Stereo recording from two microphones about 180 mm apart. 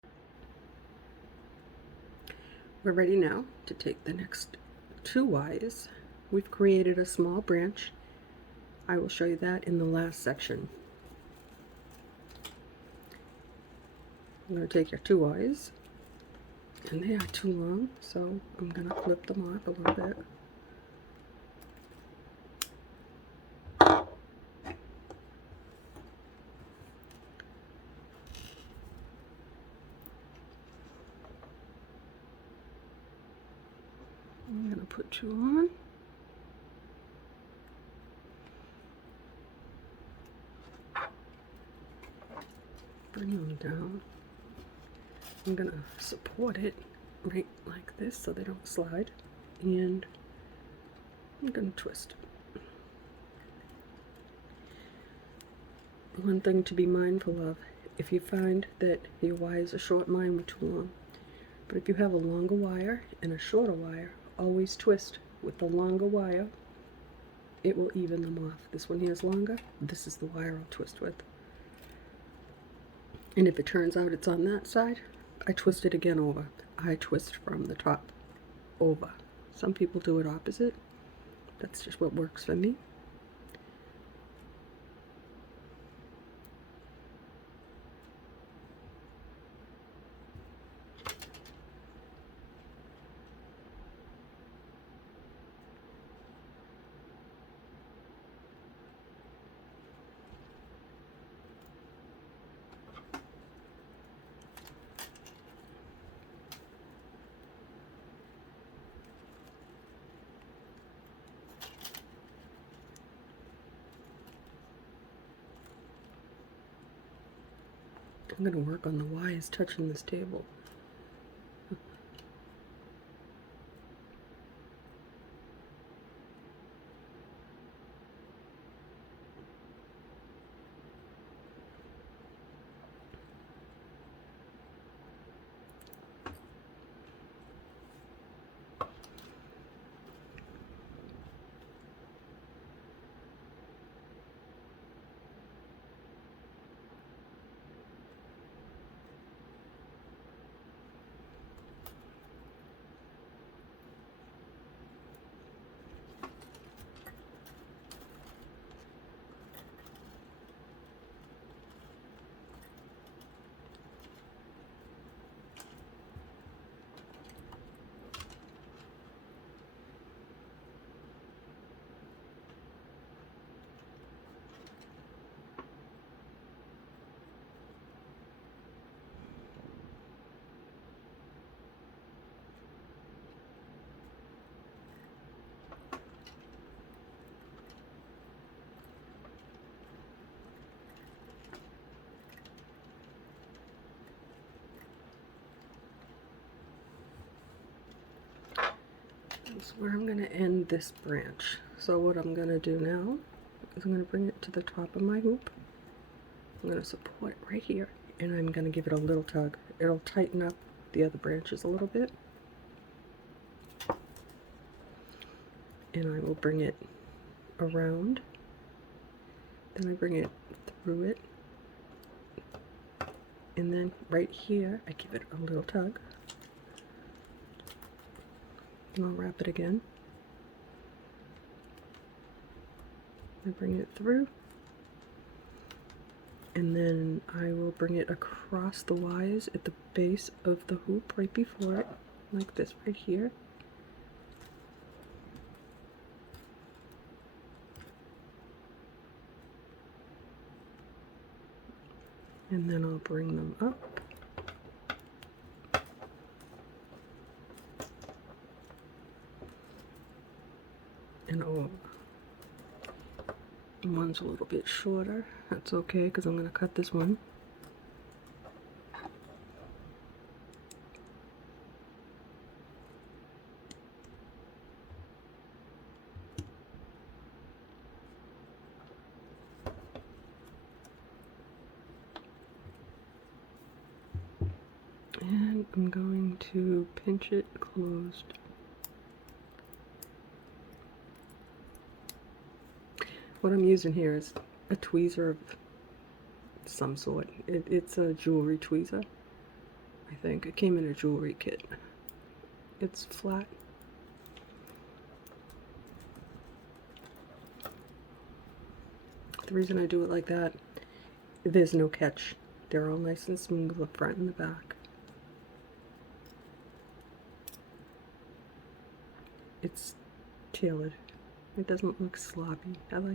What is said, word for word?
We're ready now to take the next two Y's. We've created a small branch. I will show you that in the last section. I'm going to take your two Y's, and they are too long, so I'm going to clip them off a little bit. I'm going to put two on. Bring them down. I'm going to support it right like this so they don't slide. And I'm going to twist. One thing to be mindful of, if you find that your wires are short, mine were too long. But if you have a longer wire and a shorter wire, always twist with the longer wire. It will even them off. This one here is longer. This is the wire I'll twist with. And if it turns out it's on that side, I twist it again over. I twist from the top over. Some people do it opposite. That's just what works for me. I'm going to work on the Y's touching this table. That's where I'm going to end this branch. So what I'm going to do now is I'm going to bring it to the top of my hoop. I'm going to support it right here, and I'm going to give it a little tug. It'll tighten up the other branches a little bit. And I will bring it around. Then I bring it through it. And then right here, I give it a little tug. And I'll wrap it again. I bring it through, and then I will bring it across the Y's at the base of the hoop right before it, like this right here. And then I'll bring them up. And oh, one's a little bit shorter. That's okay, because I'm going to cut this one. And I'm going to pinch it closed. What I'm using here is a tweezer of some sort. It, it's a jewelry tweezer, I think. It came in a jewelry kit. It's flat. The reason I do it like that, there's no catch. They're all nice and smooth, the front and the back. It's tailored. It doesn't look sloppy. I like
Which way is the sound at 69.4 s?
65° right (ahead or behind).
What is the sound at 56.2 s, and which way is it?
Speech, 65° right (ahead or behind).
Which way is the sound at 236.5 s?
70° right (ahead or behind).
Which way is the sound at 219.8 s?
60° right (ahead or behind).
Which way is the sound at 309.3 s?
70° right (ahead or behind).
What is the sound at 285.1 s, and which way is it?
Speech, 65° right (ahead or behind).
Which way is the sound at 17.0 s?
60° right (ahead or behind).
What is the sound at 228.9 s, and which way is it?
Speech, 65° right (ahead or behind).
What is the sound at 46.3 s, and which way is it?
Speech, 65° right (ahead or behind).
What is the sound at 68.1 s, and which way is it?
Speech, 65° right (ahead or behind).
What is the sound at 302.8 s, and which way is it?
Speech, 55° right (ahead or behind).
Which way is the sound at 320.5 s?
65° right (ahead or behind).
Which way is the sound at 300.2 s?
60° right (ahead or behind).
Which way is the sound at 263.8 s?
70° right (ahead or behind).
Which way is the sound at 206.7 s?
60° right (ahead or behind).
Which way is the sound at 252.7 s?
65° right (ahead or behind).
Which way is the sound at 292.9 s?
65° right (ahead or behind).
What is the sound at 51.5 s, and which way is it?
Speech, 65° right (ahead or behind).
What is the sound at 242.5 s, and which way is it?
Speech, 65° right (ahead or behind).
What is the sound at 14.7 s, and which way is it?
Speech, 65° right (ahead or behind).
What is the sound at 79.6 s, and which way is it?
Speech, 65° right (ahead or behind).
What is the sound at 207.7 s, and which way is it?
Speech, 65° right (ahead or behind).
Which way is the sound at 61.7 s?
65° right (ahead or behind).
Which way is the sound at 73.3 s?
70° right (ahead or behind).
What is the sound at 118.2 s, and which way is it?
Speech, 65° right (ahead or behind).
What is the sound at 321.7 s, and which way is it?
Speech, 60° right (ahead or behind).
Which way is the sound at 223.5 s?
65° right (ahead or behind).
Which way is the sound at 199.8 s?
65° right (ahead or behind).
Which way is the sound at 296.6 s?
55° right (ahead or behind).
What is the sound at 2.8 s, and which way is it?
Speech, 65° right (ahead or behind).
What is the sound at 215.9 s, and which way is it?
Speech, 70° right (ahead or behind).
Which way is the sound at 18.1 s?
70° right (ahead or behind).